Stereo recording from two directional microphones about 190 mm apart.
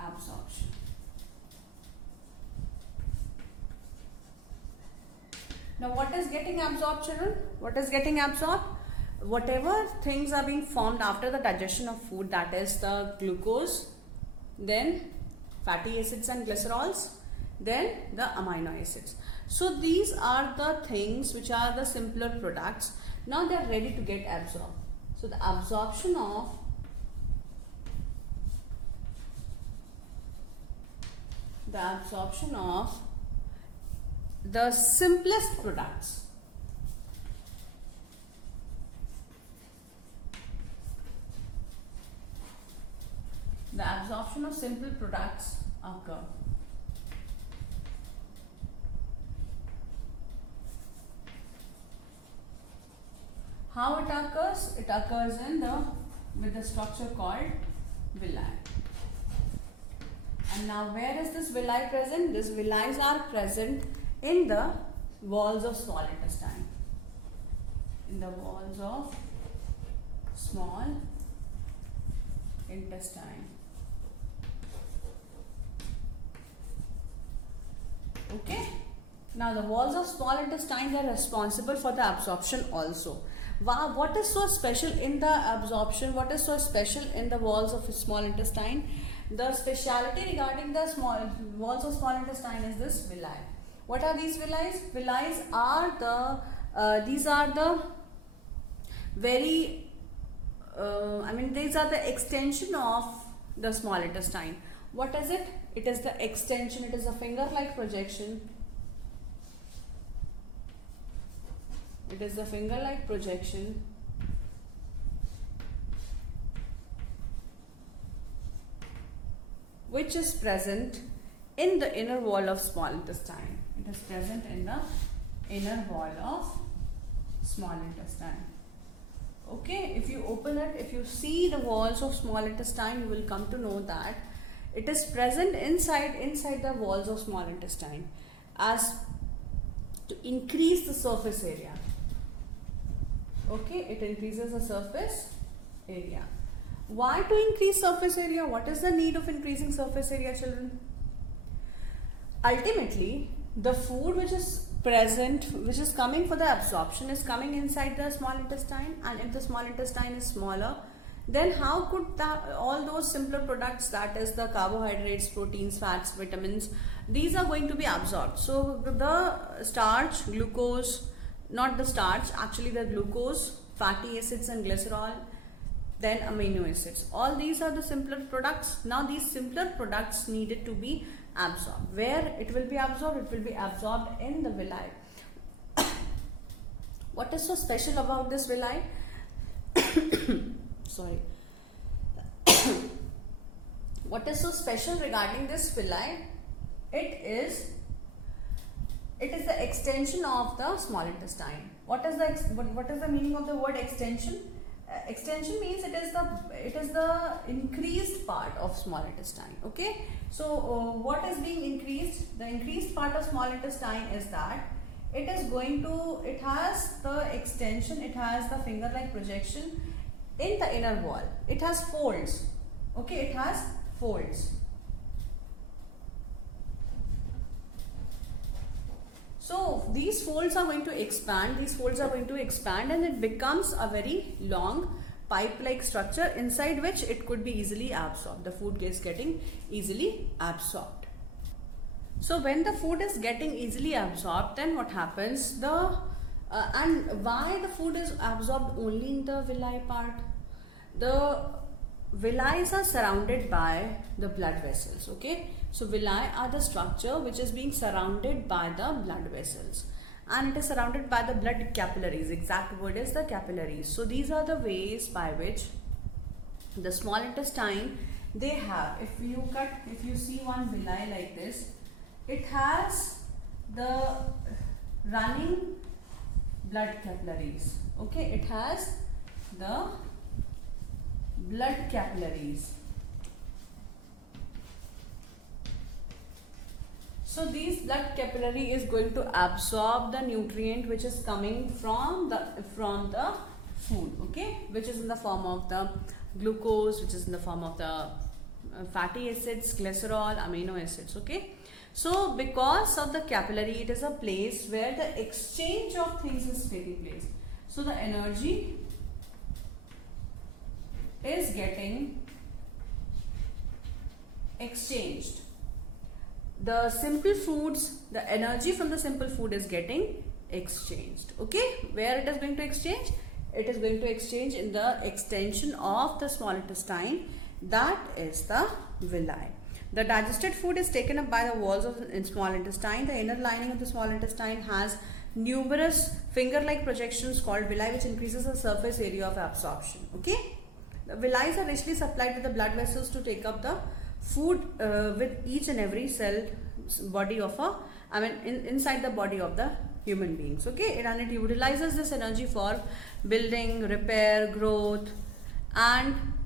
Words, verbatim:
absorption. Now what is getting absorbed, children? What is getting absorbed? Whatever things are being formed after the digestion of food, that is the glucose, then fatty acids and glycerols, then the amino acids. So these are the things which are the simpler products. Now they are ready to get absorbed. So the absorption of the absorption of the simplest products the absorption of simple products occur. How it occurs? It occurs in the with the structure called villi. And now where is this villi present? These villi are present in the walls of small intestine. In the walls of small intestine. Okay. Now the walls of small intestine, they are responsible for the absorption also. Wow, what is so special in the absorption? What is so special in the walls of small intestine? The speciality regarding the small walls of small intestine is this villi. What are these villi? Villi are the uh, these are the very uh, I mean these are the extension of the small intestine. What is it? It is the extension. It is a finger-like projection. It is the finger-like projection which is present in the inner wall of small intestine. It is present in the inner wall of small intestine. Okay, if you open it, if you see the walls of small intestine, you will come to know that it is present inside inside the walls of small intestine as to increase the surface area. Okay, it increases the surface area. Why to increase surface area? What is the need of increasing surface area, children? Ultimately, the food which is present, which is coming for the absorption, is coming inside the small intestine, and if the small intestine is smaller, then how could that, all those simpler products, that is the carbohydrates, proteins, fats, vitamins, these are going to be absorbed. So the starch, glucose, not the starch, actually the glucose, fatty acids and glycerol, then amino acids. All these are the simpler products. Now these simpler products needed to be absorbed. Where it will be absorbed? It will be absorbed in the villi. What is so special about this villi? Sorry. What is so special regarding this villi? It is it is the extension of the small intestine. What is the what, what is the meaning of the word extension? Uh, extension means it is the it is the increased part of small intestine. Okay. So uh, what is being increased? The increased part of small intestine is that it is going to it has the extension. It has the finger-like projection in the inner wall. It has folds. Okay. It has folds. So these folds are going to expand, these folds are going to expand and it becomes a very long pipe-like structure inside which it could be easily absorbed. The food is getting easily absorbed. So when the food is getting easily absorbed, then what happens? The uh, and why the food is absorbed only in the villi part? The villi are surrounded by the blood vessels. Okay. So villi are the structure which is being surrounded by the blood vessels, and it is surrounded by the blood capillaries. Exact word is the capillaries. So these are the ways by which the small intestine they have. If you cut, if you see one villi like this, it has the running blood capillaries. Okay, it has the blood capillaries. So these blood capillary is going to absorb the nutrient which is coming from the from the food, okay, which is in the form of the glucose, which is in the form of the uh, fatty acids, glycerol, amino acids. Okay. So because of the capillary, it is a place where the exchange of things is taking place. So the energy is getting exchanged. The simple foods, the energy from the simple food is getting exchanged. Okay, where it is going to exchange? It is going to exchange in the extension of the small intestine, that is the villi. The digested food is taken up by the walls of the small intestine. The inner lining of the small intestine has numerous finger-like projections called villi, which increases the surface area of absorption. Okay, the villi are richly supplied with the blood vessels to take up the food uh, with each and every cell body of a I mean in, inside the body of the human beings. Okay, and it utilizes this energy for building, repair, growth, and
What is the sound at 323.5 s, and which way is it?
A woman's voice, 25° right (ahead or behind).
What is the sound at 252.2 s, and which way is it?
A woman's voice, 10° right (ahead or behind).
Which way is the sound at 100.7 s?
10° right (ahead or behind).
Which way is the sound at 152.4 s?
15° right (ahead or behind).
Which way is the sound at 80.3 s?
25° left (ahead or behind).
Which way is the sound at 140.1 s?
25° right (ahead or behind).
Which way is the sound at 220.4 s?
15° left (ahead or behind).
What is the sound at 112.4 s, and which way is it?
A woman's voice, 25° right (ahead or behind).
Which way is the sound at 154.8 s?
30° right (ahead or behind).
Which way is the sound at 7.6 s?
15° left (ahead or behind).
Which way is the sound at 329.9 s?
10° right (ahead or behind).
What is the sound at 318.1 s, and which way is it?
A woman's voice, 15° right (ahead or behind).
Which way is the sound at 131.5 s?
10° right (ahead or behind).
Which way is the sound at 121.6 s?
Centre (ahead or behind).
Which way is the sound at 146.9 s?
25° right (ahead or behind).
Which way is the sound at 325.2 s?
10° right (ahead or behind).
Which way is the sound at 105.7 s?
30° right (ahead or behind).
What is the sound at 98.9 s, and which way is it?
Speech, 15° right (ahead or behind).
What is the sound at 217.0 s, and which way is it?
A woman's voice, 10° left (ahead or behind).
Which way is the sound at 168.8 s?
10° right (ahead or behind).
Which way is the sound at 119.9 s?
25° right (ahead or behind).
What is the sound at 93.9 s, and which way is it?
A woman's voice, 20° left (ahead or behind).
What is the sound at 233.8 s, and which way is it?
A woman's voice, 20° right (ahead or behind).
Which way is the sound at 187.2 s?
20° left (ahead or behind).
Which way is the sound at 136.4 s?
25° right (ahead or behind).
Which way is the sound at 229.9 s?
20° left (ahead or behind).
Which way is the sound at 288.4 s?
25° left (ahead or behind).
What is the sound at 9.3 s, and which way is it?
A woman's voice, 15° right (ahead or behind).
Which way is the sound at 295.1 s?
15° left (ahead or behind).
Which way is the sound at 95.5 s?
15° left (ahead or behind).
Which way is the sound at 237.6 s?
10° right (ahead or behind).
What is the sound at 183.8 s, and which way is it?
A woman's voice, 15° left (ahead or behind).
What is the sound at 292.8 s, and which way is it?
A woman's voice, 10° left (ahead or behind).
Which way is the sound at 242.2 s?
5° right (ahead or behind).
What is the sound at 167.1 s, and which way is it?
A woman's voice, 5° left (ahead or behind).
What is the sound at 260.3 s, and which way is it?
A woman's voice, 10° right (ahead or behind).